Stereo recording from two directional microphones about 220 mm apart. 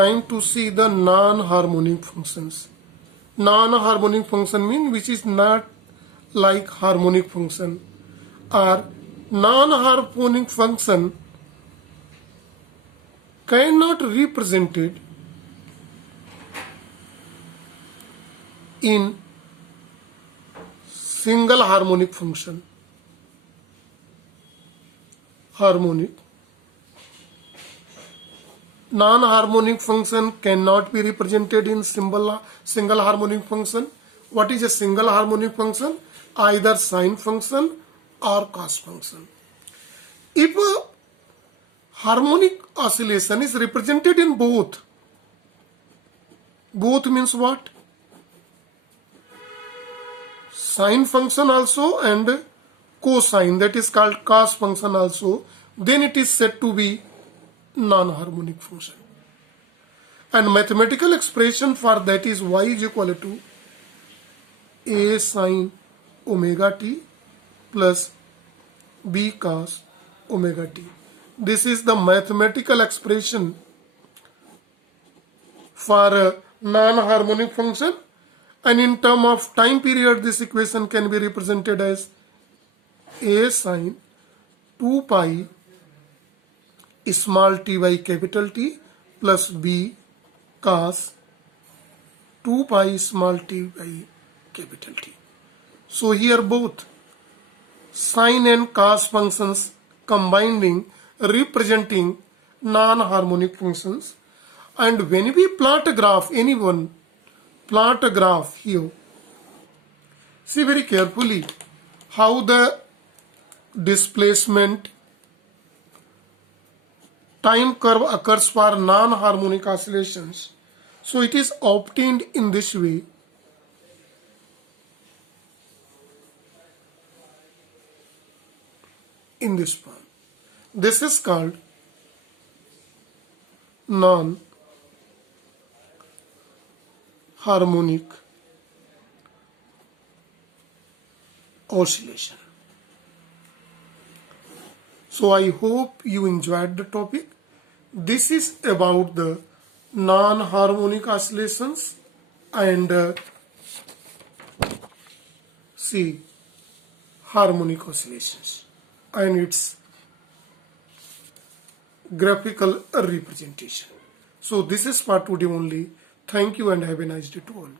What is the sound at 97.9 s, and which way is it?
Speech, 15° right (ahead or behind).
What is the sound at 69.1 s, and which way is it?
Speech, 15° right (ahead or behind).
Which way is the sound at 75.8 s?
15° right (ahead or behind).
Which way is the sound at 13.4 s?
20° right (ahead or behind).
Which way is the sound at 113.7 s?
20° right (ahead or behind).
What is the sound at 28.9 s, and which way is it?
Speech, 20° right (ahead or behind).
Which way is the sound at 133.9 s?
15° right (ahead or behind).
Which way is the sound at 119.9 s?
15° right (ahead or behind).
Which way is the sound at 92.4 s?
15° right (ahead or behind).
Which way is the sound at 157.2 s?
10° right (ahead or behind).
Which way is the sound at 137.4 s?
15° right (ahead or behind).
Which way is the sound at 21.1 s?
15° right (ahead or behind).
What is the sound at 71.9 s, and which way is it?
Speech, 20° right (ahead or behind).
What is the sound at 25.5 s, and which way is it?
Speech, 15° right (ahead or behind).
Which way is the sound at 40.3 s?
15° right (ahead or behind).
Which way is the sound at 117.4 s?
15° right (ahead or behind).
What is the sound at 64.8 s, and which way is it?
Speech, 20° right (ahead or behind).